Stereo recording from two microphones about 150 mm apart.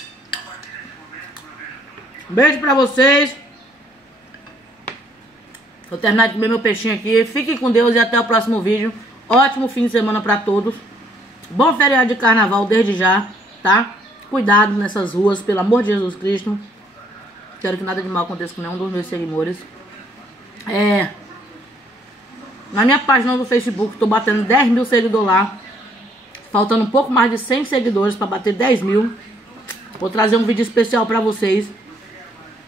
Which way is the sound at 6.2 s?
15° left (ahead or behind).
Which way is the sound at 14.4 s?
10° left (ahead or behind).